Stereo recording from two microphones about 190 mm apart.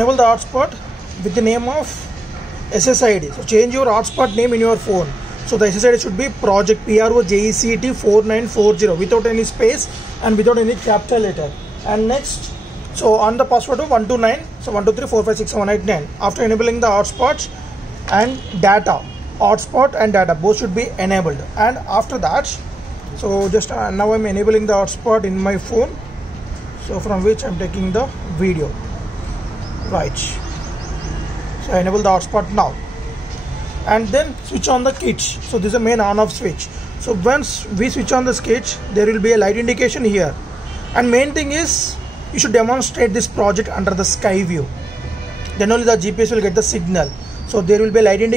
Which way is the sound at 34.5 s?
35° left (ahead or behind).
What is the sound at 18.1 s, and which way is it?
Speech, 10° right (ahead or behind).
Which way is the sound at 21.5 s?
20° left (ahead or behind).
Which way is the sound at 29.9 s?
10° left (ahead or behind).